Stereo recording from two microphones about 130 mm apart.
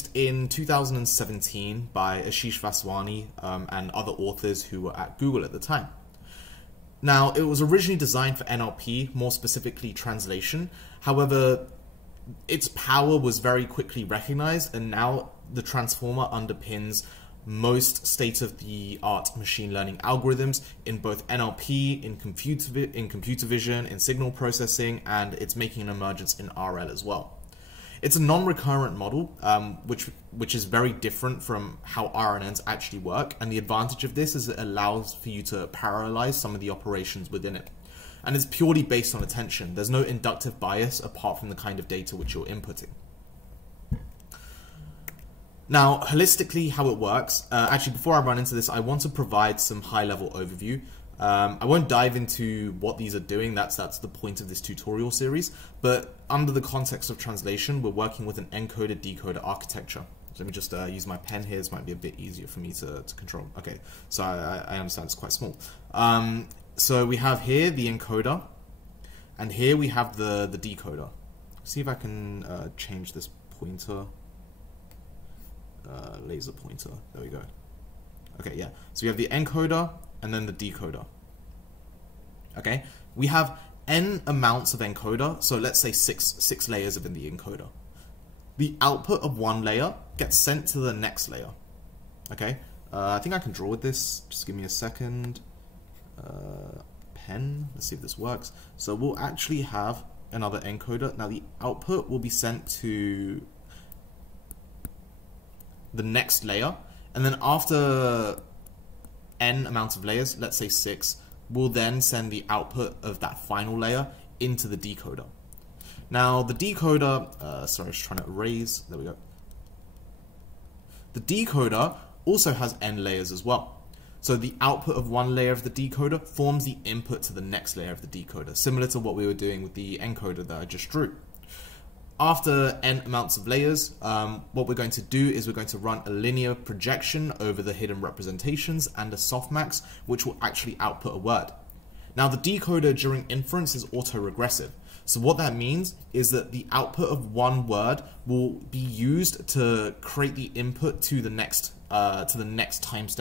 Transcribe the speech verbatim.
in two thousand seventeen by Ashish Vaswani um, and other authors who were at Google at the time. Now, it was originally designed for N L P, more specifically translation. However, its power was very quickly recognized, and now the transformer underpins most state-of-the-art machine learning algorithms in both N L P, in computer, in computer vision, in signal processing, and it's making an emergence in R L as well. It's a non-recurrent model, um, which, which is very different from how R N Ns actually work, and the advantage of this is it allows for you to parallelize some of the operations within it. And it's purely based on attention. There's no inductive bias apart from the kind of data which you're inputting. Now, holistically, how it works, uh, actually before I run into this, I want to provide some high-level overview. Um, I won't dive into what these are doing, that's, that's the point of this tutorial series, but under the context of translation, we're working with an encoder-decoder architecture. So let me just uh, use my pen here, this might be a bit easier for me to, to control. Okay, so I, I understand it's quite small. Um, so we have here the encoder, and here we have the, the decoder. Let's see if I can uh, change this pointer, uh, laser pointer, there we go. Okay, yeah, so we have the encoder, and then the decoder. Okay, we have n amounts of encoder, so let's say six six layers within the encoder. The output of one layer gets sent to the next layer. Okay, uh, I think I can draw with this. Just give me a second. Uh, pen. Let's see if this works. So we'll actually have another encoder. Now the output will be sent to the next layer, and then after n amount of layers, let's say six, we'll then send the output of that final layer into the decoder. Now the decoder, uh, sorry, I was trying to erase, there we go. The decoder also has n layers as well. So the output of one layer of the decoder forms the input to the next layer of the decoder, similar to what we were doing with the encoder that I just drew. After n amounts of layers, um, what we're going to do is we're going to run a linear projection over the hidden representations and a softmax, which will actually output a word. Now the decoder during inference is autoregressive. So what that means is that the output of one word will be used to create the input to the next, uh, to the next timestamp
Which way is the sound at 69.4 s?
25° left (ahead or behind).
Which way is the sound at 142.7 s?
35° left (ahead or behind).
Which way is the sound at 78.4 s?
25° left (ahead or behind).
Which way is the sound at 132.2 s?
25° left (ahead or behind).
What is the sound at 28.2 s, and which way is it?
Speech, 25° left (ahead or behind).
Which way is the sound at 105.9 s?
20° left (ahead or behind).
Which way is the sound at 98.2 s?
20° left (ahead or behind).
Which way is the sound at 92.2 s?
20° left (ahead or behind).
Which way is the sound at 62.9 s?
25° left (ahead or behind).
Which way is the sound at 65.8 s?
25° left (ahead or behind).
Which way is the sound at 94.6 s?
15° left (ahead or behind).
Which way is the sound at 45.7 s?
20° left (ahead or behind).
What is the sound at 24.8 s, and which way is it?
Speech, 25° left (ahead or behind).